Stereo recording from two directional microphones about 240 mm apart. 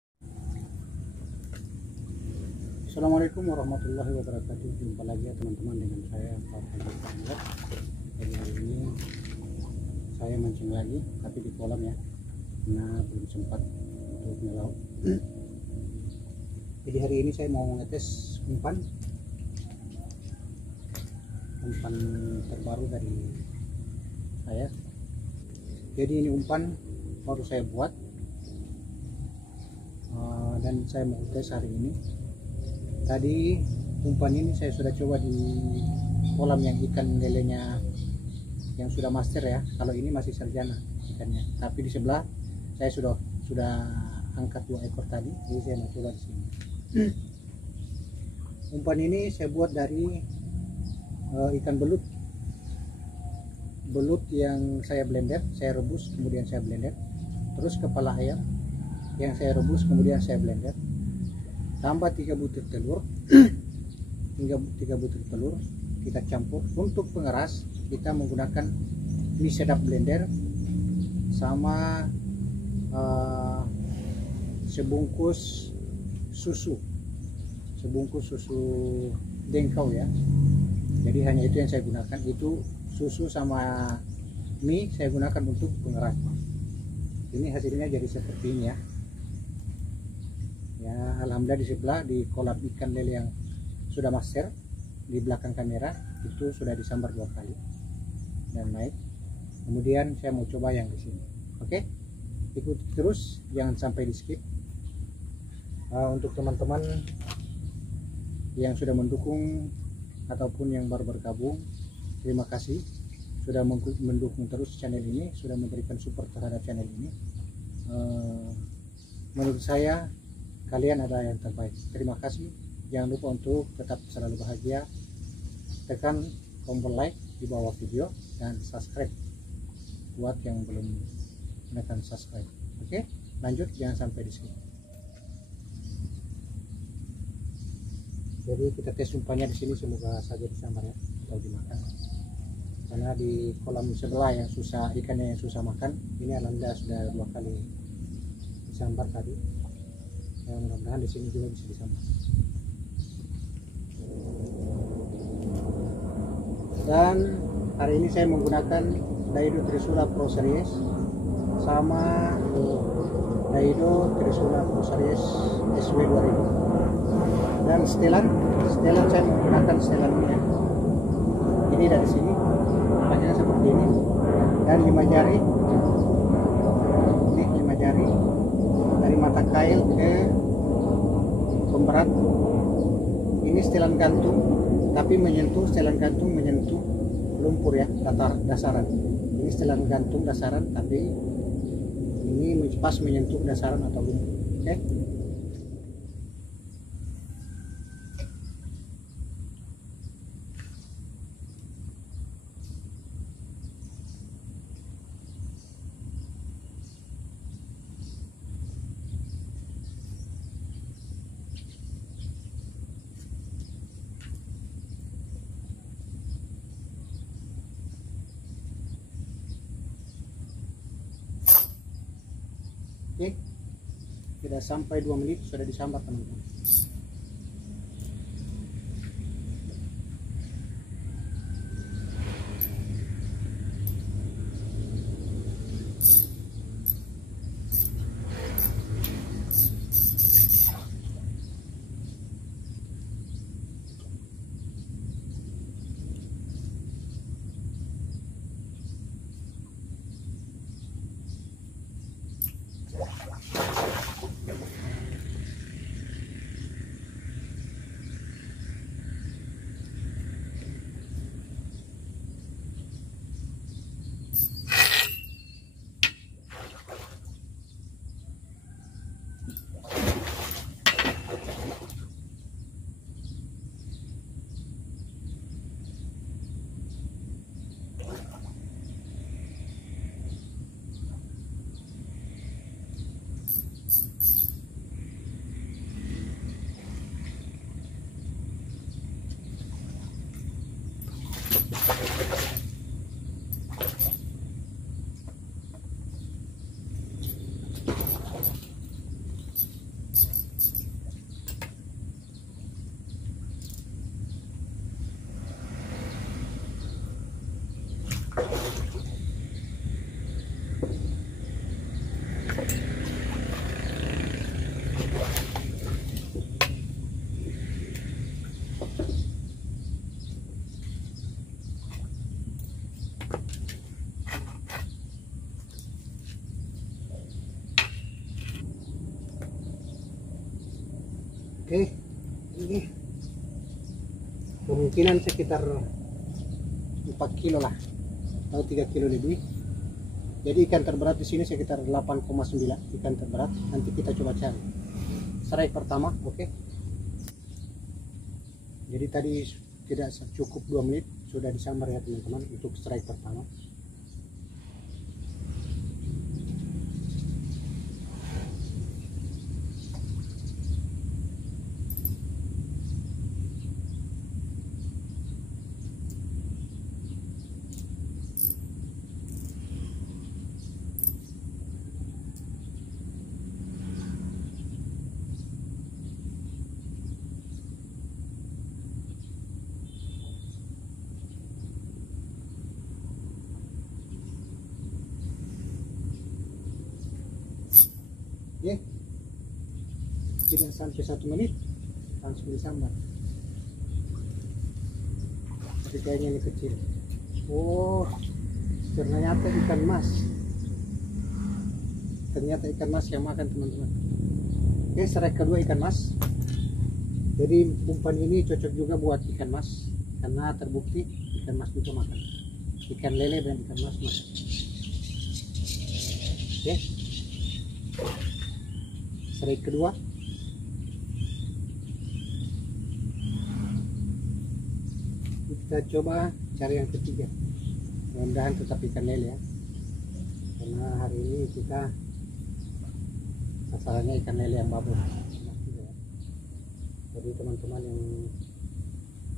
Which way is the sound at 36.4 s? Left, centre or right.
Centre.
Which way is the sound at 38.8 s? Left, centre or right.
Centre.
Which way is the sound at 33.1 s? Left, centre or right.
Centre.